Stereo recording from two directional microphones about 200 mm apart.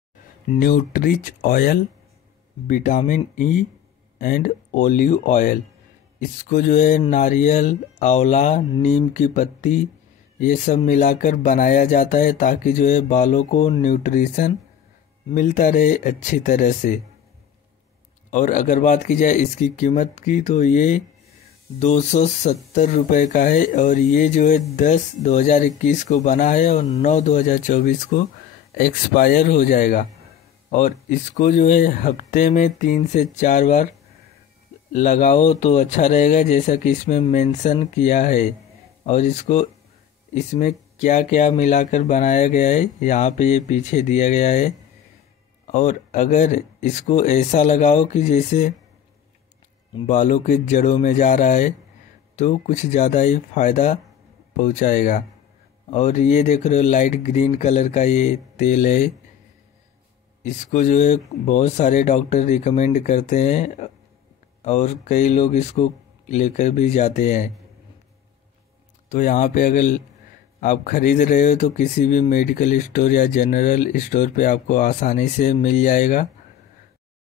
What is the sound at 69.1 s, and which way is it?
Speech, 40° left (ahead or behind).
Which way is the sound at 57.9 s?
35° left (ahead or behind).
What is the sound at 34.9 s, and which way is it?
Speech, 40° left (ahead or behind).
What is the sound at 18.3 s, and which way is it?
Speech, 40° left (ahead or behind).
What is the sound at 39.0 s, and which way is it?
Speech, 35° left (ahead or behind).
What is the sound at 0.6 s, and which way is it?
Speech, 45° left (ahead or behind).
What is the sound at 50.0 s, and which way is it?
Speech, 40° left (ahead or behind).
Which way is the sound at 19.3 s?
40° left (ahead or behind).